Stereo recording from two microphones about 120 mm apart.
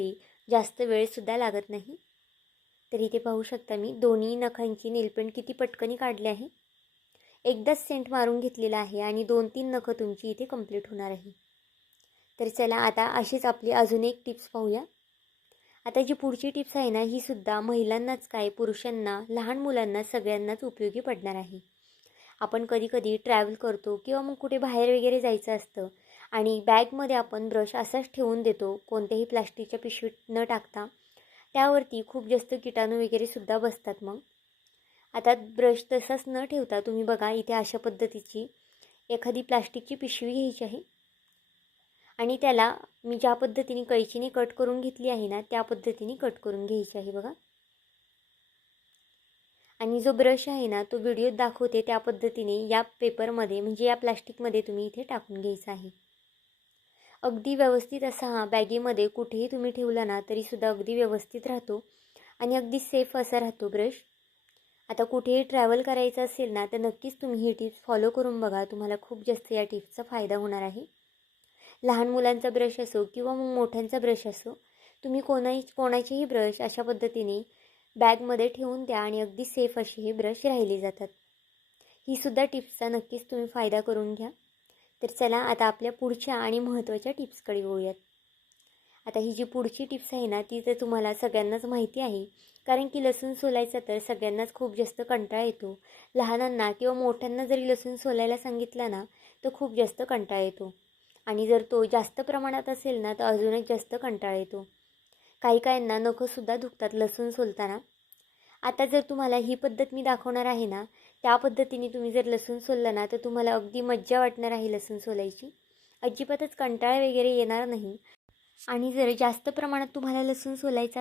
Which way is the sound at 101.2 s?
20° left (ahead or behind).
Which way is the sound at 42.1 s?
15° left (ahead or behind).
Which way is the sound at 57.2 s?
10° left (ahead or behind).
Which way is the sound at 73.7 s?
20° left (ahead or behind).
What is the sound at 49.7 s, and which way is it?
Speech, 15° left (ahead or behind).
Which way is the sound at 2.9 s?
20° left (ahead or behind).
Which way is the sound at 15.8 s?
15° left (ahead or behind).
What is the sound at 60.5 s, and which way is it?
Speech, 15° left (ahead or behind).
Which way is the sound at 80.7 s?
20° left (ahead or behind).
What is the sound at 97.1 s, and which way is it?
A woman's voice, 15° left (ahead or behind).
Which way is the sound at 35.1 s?
15° left (ahead or behind).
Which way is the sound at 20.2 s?
15° left (ahead or behind).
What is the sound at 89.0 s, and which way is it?
A woman's voice, 20° left (ahead or behind).